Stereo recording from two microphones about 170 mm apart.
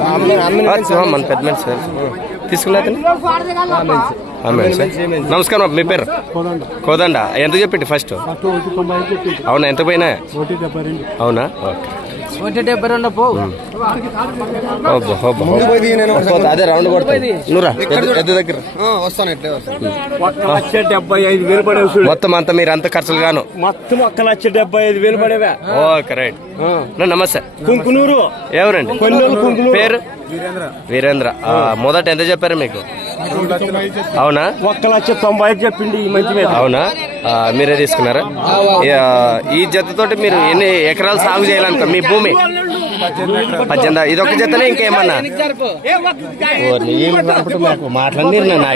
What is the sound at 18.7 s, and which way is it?
Speech, 70° right (ahead or behind).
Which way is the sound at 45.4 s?
65° right (ahead or behind).